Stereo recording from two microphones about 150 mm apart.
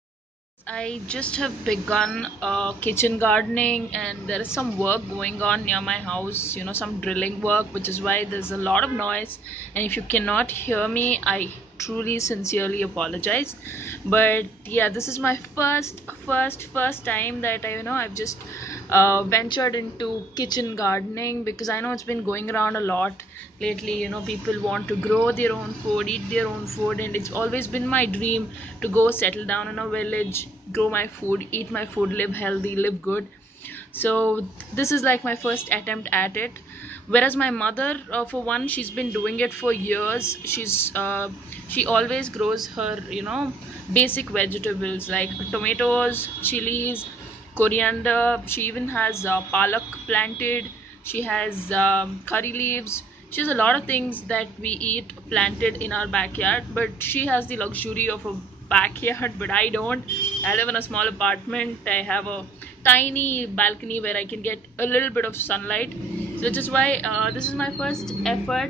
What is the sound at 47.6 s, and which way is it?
Speech, 10° left (ahead or behind).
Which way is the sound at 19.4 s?
30° left (ahead or behind).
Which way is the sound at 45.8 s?
10° left (ahead or behind).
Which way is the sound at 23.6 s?
5° left (ahead or behind).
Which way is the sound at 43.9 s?
10° left (ahead or behind).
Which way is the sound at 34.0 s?
10° left (ahead or behind).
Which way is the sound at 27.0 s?
15° left (ahead or behind).